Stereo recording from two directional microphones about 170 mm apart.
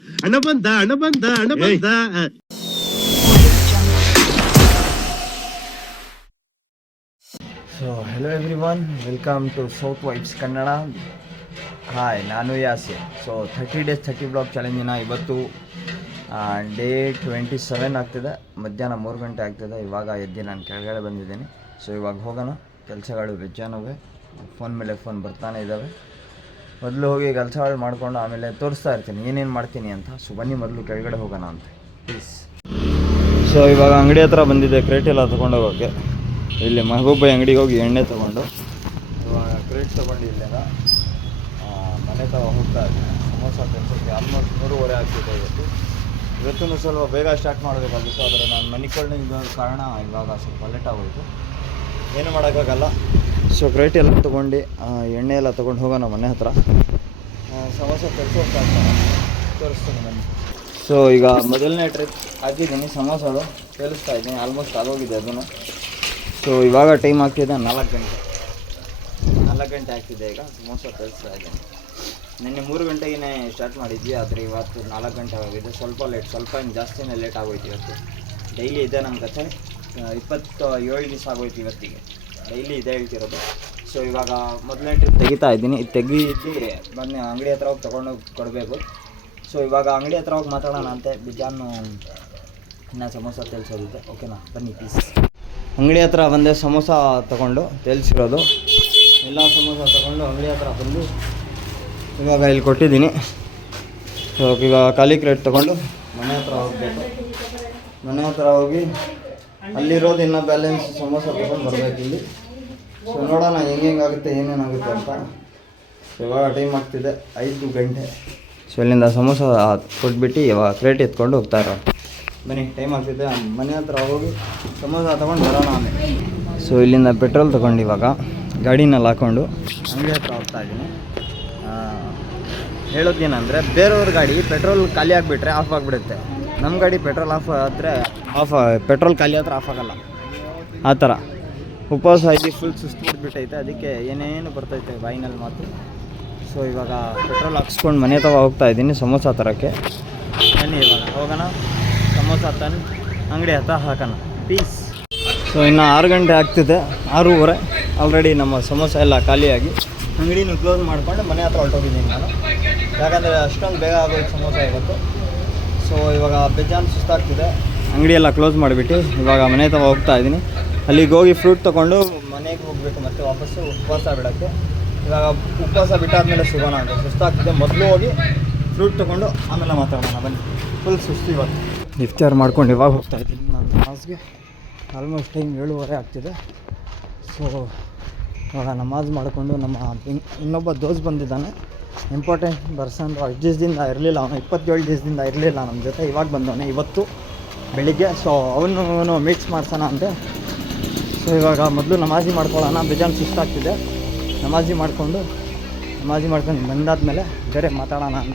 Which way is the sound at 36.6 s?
10° left (ahead or behind).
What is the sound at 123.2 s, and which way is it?
Speech, 15° right (ahead or behind).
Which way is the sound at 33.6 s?
5° right (ahead or behind).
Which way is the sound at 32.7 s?
Centre (ahead or behind).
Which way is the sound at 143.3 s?
10° right (ahead or behind).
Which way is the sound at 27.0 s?
15° right (ahead or behind).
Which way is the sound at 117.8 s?
20° right (ahead or behind).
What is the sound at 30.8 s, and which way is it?
Speech, 10° right (ahead or behind).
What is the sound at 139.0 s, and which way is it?
Speech, 5° right (ahead or behind).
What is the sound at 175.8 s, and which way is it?
Speech, 15° right (ahead or behind).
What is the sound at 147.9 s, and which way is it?
Speech, 5° left (ahead or behind).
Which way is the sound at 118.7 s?
Centre (ahead or behind).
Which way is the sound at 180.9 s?
15° right (ahead or behind).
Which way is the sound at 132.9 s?
10° right (ahead or behind).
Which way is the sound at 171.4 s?
20° right (ahead or behind).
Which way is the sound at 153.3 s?
10° right (ahead or behind).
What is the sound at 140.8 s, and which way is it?
Speech, 10° left (ahead or behind).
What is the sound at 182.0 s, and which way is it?
Speech, 15° left (ahead or behind).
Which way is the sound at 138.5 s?
Centre (ahead or behind).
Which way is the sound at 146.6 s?
15° right (ahead or behind).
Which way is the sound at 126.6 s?
5° right (ahead or behind).